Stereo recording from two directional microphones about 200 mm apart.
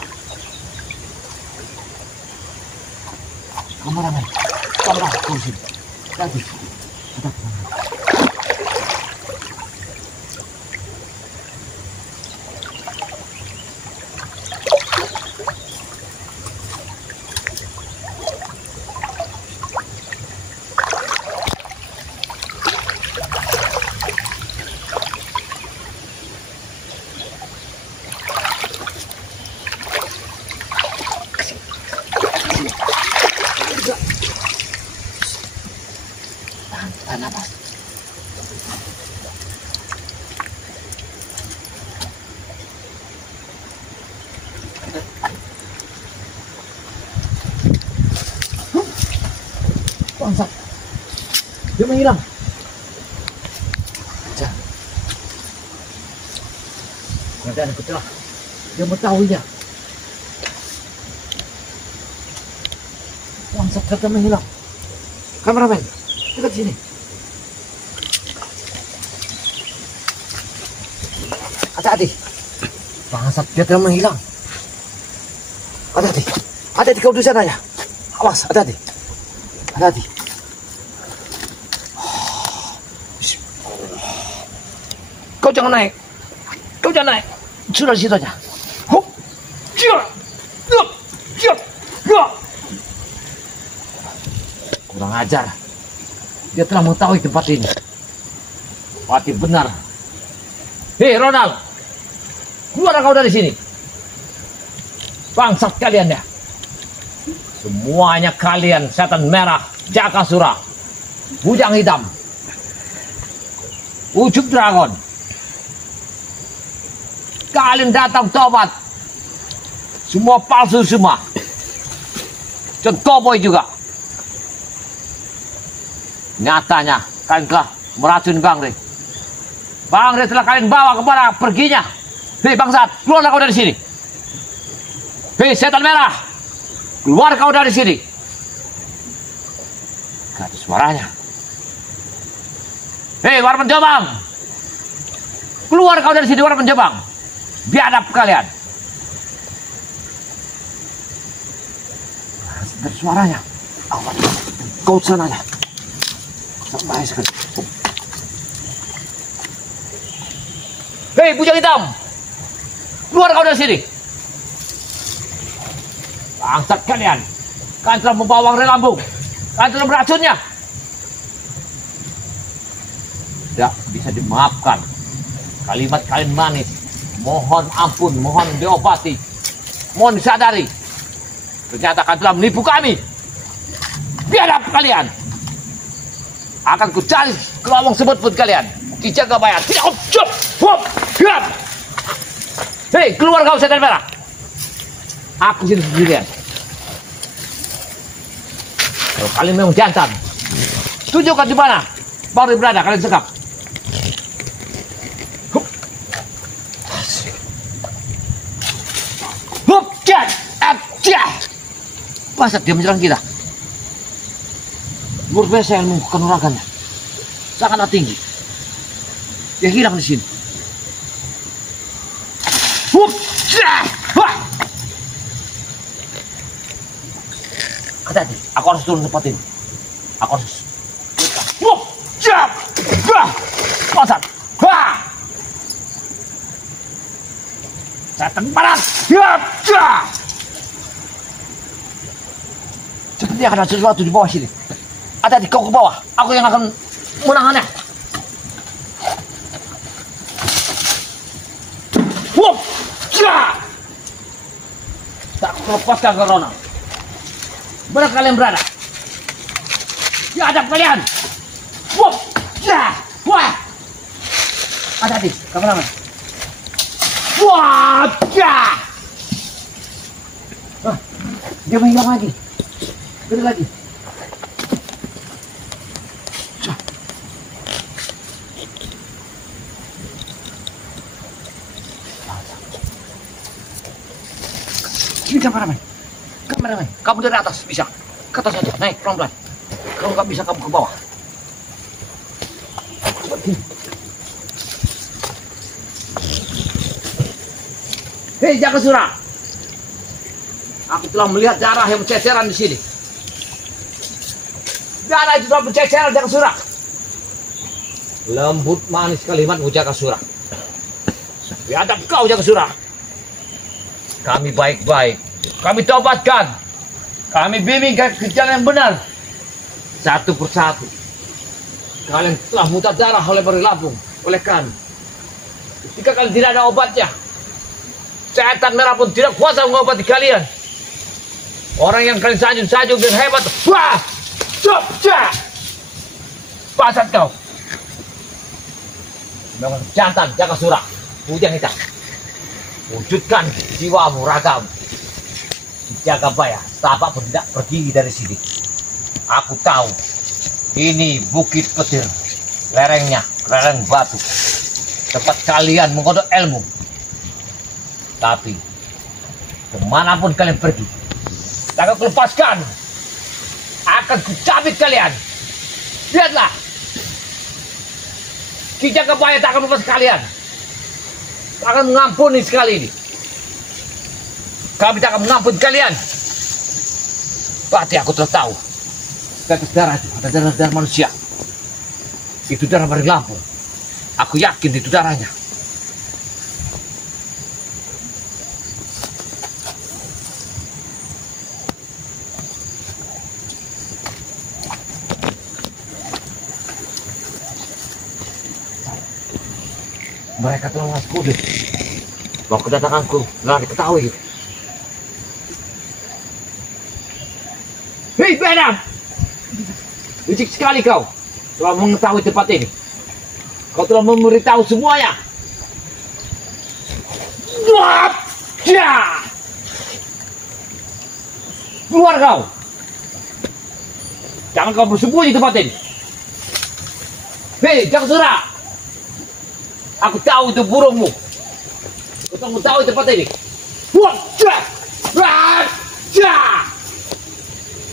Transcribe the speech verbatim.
Kameramen, kamera, kom eens in. Kijk eens. Kijk eens. Tahan nafas. Bangsat. Dia menghilang. Jangan. Nanti ada ketelah. Dia mengetahuinya. Bangsat kata menghilang. Kameramen, dekat sini. Hati-hati. Bangsat, dia telah menghilang. Hati-hati. Hati-hati kau di sana ya. Awas, hati-hati. Hati-hati. Kau jangan naik. Kau jangan naik. Sudah di situ aja. Hop. Ciar. Ciar. Ciar. Ciar. Kurang ajar. Dia telah mengetahui tempat ini. Pati benar. Hei Ronald, keluar kau dari sini. Bangsat kalian ya. Semuanya kalian setan merah, Jakasura, bujang hitam, Ucup Dragon. Kalian datang tobat. Semua palsu semua. Dan cowboy juga. Nyatanya kalian telah meracun Bang Rey. Bang Rey telah kalian bawa kepada perginya. Hei bangsat, keluar kau dari sini. Hei setan merah, keluar kau dari sini. Gak ada suaranya. Hei Warman Jombang, keluar kau dari sini Warman Jombang. Biadab kalian. Ada suaranya. Awas, kau sana ya. Bahaya sekali. Hei bujang hitam, keluar kau dari sini. Bangsat kalian. Kalian telah membawa Rey Lambung. Kalian telah meracunnya. Tidak bisa dimaafkan. Kalimat kalian manis. Mohon ampun, mohon diobati, mohon disadari. Ternyata kalian telah menipu kami. Biadab kalian. Akan kucari kelawang sebut pun kalian. Dijaga bayar. Tidak objek. Hop. Biar. Hei, keluar kau setan merah. Aku sini sendirian. Kalau kalian memang jantan, tunjukkan di mana Bang Rey berada. Kalian sekap. Hup. Hup. Cek. Cek. Pasat dia menyerang kita. Luar biasa ilmu kanuragannya, sangatlah tinggi. Dia hilang di sini. Hup, wah. Hati-hati, aku harus turun tempat ini. Aku harus. Hup, wah, pasat, wah. Setan panas. Seperti ada sesuatu di bawah sini. Ada di kau ke bawah. Aku yang akan menahannya. Wup! Tak lepaskan corona. Mana kalian berada? Ya, ada kalian. Wup! Wah! Hati-hati, kameramen. Wah! Ah, dia menghilang lagi. Beri lagi. Sini kameramen. Kameramen, kamu dari atas bisa. Ke atas saja, naik pelan-pelan. Kalau nggak bisa kamu ke bawah. Hei Jakasura, aku telah melihat darah yang berceceran di sini. Darah itu telah berceceran, Jakasura. Lembut manis kalimatmu, Jakasura. Biadab kau, Jakasura. Kami baik-baik, kami taubatkan, kami bimbing ke jalan yang benar. Satu persatu, kalian telah muntah darah oleh Peri Lampung, oleh kami. Ketika kalian tidak ada obatnya, setan merah pun tidak kuasa mengobati kalian. Orang yang kalian sanjung-sanjung dengan hebat, wah, cop, cah, pasat kau. Memang jantan, Jakasura, Bujang Hitam. Wujudkan jiwamu, ragamu. Jagabaya, tapak pun tidak pergi dari sini. Aku tahu, ini Bukit Petir, lerengnya, lereng batu. Tempat kalian menggodok ilmu. Tapi, kemanapun kalian pergi, tak aku lepaskan. Akan kucabik kalian. Lihatlah. Ki Jagabaya tak akan lepas kalian. Tak akan mengampuni sekali ini. Kami tak akan mengampuni kalian. Berarti aku telah tahu. Tetes darah itu ada darah-darah manusia. Itu darah Peri Lampung. Aku yakin itu darahnya. Mereka telah mengaskudu bahwa kedatanganku telah diketahui. Hei Benam, licik sekali kau telah mengetahui tempat ini. Kau telah memberitahu semuanya. Keluar kau. Jangan kau bersembunyi di tempat ini. Hei Jakasura, aku tahu itu burungmu. Kamu tahu tempat ini. Wah,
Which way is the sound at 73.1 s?
10° left (ahead or behind).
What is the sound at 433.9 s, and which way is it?
Speech, 15° right (ahead or behind).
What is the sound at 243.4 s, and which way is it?
Speech, 5° left (ahead or behind).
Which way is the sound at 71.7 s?
10° left (ahead or behind).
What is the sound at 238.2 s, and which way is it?
Speech, 5° left (ahead or behind).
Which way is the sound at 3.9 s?
5° right (ahead or behind).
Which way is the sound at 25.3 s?
Centre (ahead or behind).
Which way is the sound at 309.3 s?
20° right (ahead or behind).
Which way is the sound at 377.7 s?
Centre (ahead or behind).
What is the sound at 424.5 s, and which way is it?
Speech, centre (ahead or behind).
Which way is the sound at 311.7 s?
10° right (ahead or behind).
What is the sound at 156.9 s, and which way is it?
A man's voice, centre (ahead or behind).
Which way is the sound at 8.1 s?
15° right (ahead or behind).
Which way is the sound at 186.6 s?
10° left (ahead or behind).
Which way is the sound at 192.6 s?
Centre (ahead or behind).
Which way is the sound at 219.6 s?
Centre (ahead or behind).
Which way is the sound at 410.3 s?
Centre (ahead or behind).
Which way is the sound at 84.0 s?
5° left (ahead or behind).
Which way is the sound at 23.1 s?
15° left (ahead or behind).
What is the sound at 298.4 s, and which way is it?
Speech, centre (ahead or behind).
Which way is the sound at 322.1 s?
25° left (ahead or behind).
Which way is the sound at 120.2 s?
Centre (ahead or behind).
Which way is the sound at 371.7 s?
15° left (ahead or behind).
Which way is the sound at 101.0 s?
Centre (ahead or behind).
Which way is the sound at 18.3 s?
15° right (ahead or behind).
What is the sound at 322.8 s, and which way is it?
Speech, 25° left (ahead or behind).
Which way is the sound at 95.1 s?
20° left (ahead or behind).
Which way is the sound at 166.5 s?
5° left (ahead or behind).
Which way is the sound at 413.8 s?
Centre (ahead or behind).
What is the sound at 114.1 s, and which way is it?
Speech, 5° left (ahead or behind).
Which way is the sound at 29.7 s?
10° right (ahead or behind).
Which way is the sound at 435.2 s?
30° right (ahead or behind).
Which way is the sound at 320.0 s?
5° right (ahead or behind).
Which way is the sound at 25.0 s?
10° right (ahead or behind).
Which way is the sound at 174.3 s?
10° left (ahead or behind).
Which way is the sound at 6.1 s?
10° right (ahead or behind).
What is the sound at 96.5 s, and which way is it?
Speech, 5° left (ahead or behind).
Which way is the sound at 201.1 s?
5° right (ahead or behind).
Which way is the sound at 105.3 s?
5° left (ahead or behind).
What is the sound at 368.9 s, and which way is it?
Speech, 50° left (ahead or behind).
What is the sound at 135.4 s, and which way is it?
Cricket, 5° left (ahead or behind).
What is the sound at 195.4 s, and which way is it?
Speech, centre (ahead or behind).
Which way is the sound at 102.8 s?
5° left (ahead or behind).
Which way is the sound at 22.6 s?
20° left (ahead or behind).